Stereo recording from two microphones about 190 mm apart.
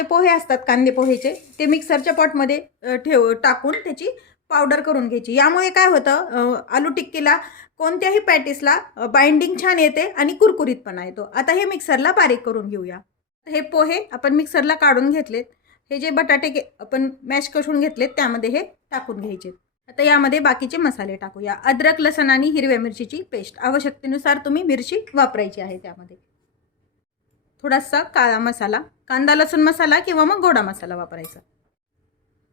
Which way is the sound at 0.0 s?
50° left (ahead or behind).